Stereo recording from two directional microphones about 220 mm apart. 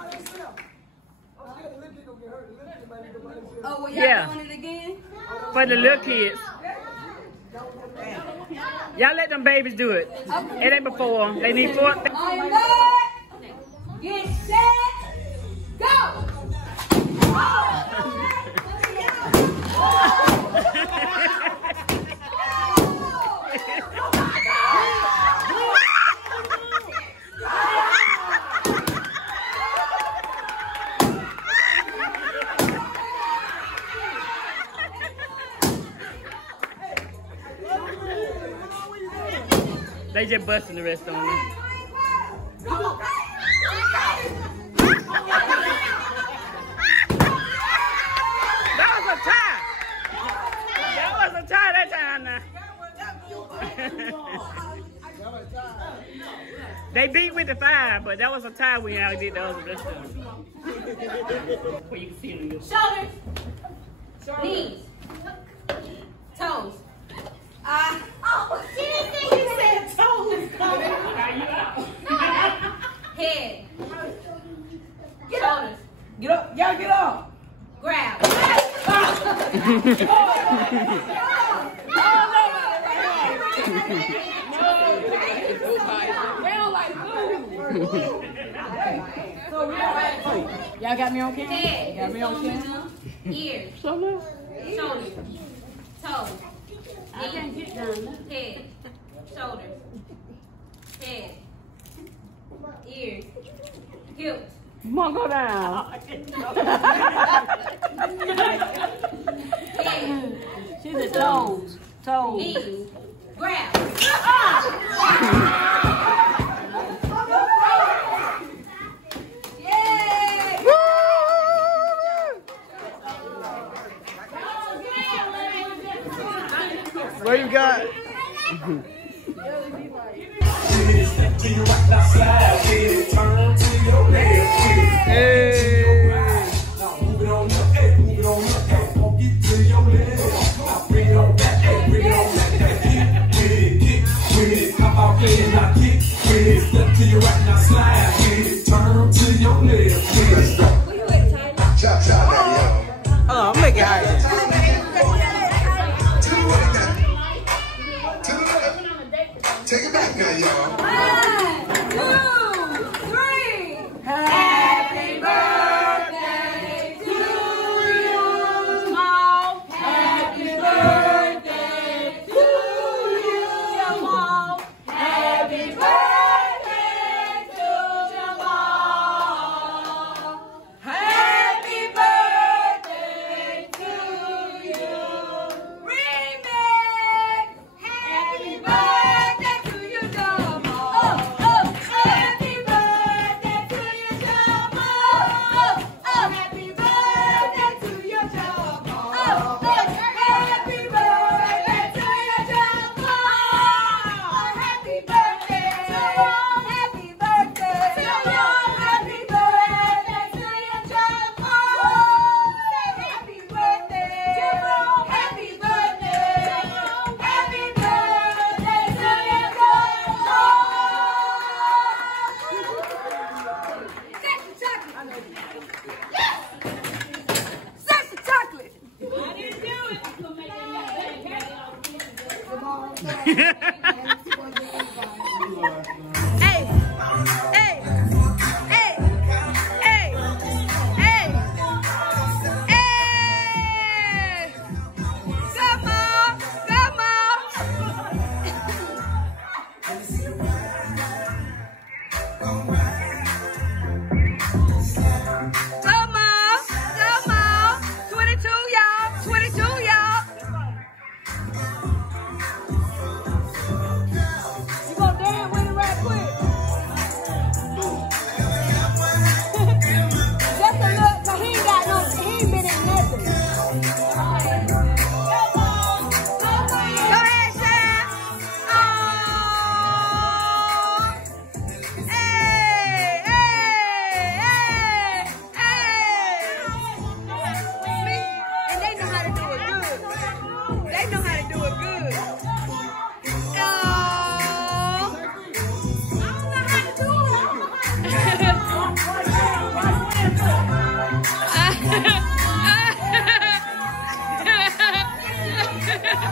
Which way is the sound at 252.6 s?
25° right (ahead or behind).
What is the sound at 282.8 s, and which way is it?
Music, 10° right (ahead or behind).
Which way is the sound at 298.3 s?
10° right (ahead or behind).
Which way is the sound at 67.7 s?
15° right (ahead or behind).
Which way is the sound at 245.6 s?
10° right (ahead or behind).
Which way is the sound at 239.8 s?
10° right (ahead or behind).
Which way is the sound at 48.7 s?
15° right (ahead or behind).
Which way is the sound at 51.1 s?
15° right (ahead or behind).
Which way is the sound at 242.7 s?
5° right (ahead or behind).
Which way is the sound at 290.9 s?
10° right (ahead or behind).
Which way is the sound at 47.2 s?
15° right (ahead or behind).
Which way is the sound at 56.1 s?
5° right (ahead or behind).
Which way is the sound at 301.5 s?
5° right (ahead or behind).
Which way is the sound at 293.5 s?
5° right (ahead or behind).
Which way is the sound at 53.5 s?
10° right (ahead or behind).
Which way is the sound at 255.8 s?
10° right (ahead or behind).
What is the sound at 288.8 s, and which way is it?
Music, 10° right (ahead or behind).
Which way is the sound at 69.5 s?
40° right (ahead or behind).